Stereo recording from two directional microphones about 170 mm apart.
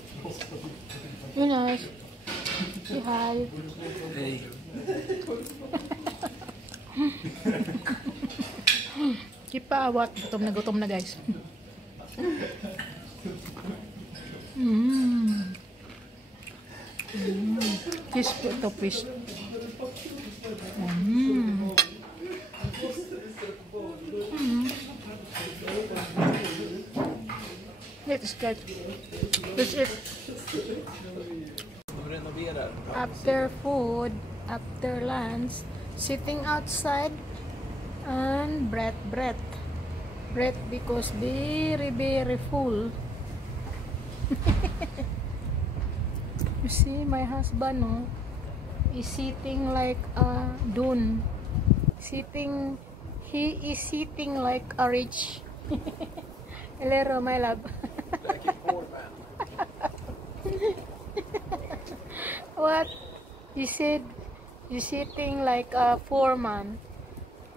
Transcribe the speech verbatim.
Eunice, say hi. Hey. Kipaawat. Gutom na gutom na guys. Mmm. Mm. Fish po ito, fish. Mmm. Mm. Let's get let's eat. After food, after lunch, sitting outside and breath, breath, breath because very, very full. You see, my husband no, is sitting like a dune. Sitting, he is sitting like a rich. Hello, my love. What? You said you're sitting like a foreman.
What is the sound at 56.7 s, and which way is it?
Speech, 10° right (ahead or behind).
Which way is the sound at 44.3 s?
10° left (ahead or behind).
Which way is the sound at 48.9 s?
5° right (ahead or behind).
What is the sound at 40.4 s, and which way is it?
Speech, 10° left (ahead or behind).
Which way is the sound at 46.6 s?
15° right (ahead or behind).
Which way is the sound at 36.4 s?
15° left (ahead or behind).